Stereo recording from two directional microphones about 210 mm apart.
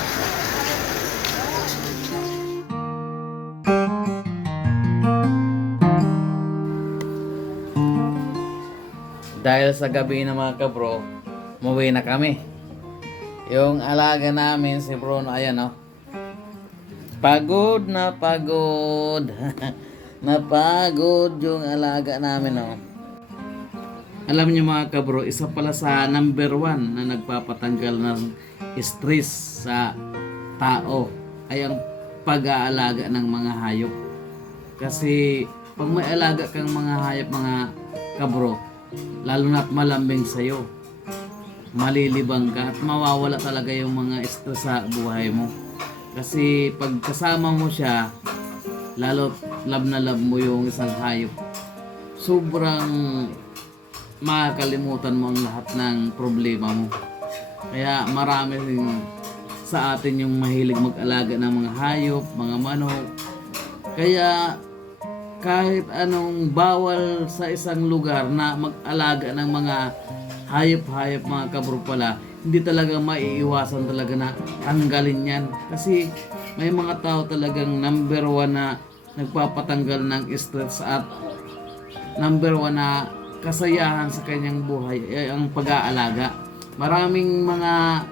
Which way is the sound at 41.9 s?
10° right (ahead or behind).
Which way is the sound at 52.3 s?
5° right (ahead or behind).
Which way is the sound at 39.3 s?
5° right (ahead or behind).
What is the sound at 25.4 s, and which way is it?
Speech, 40° left (ahead or behind).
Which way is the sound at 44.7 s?
5° right (ahead or behind).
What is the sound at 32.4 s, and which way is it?
A man's voice, 5° right (ahead or behind).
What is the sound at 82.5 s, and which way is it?
A man's voice, 5° right (ahead or behind).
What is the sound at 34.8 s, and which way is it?
A man's voice, 10° right (ahead or behind).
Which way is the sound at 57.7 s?
5° right (ahead or behind).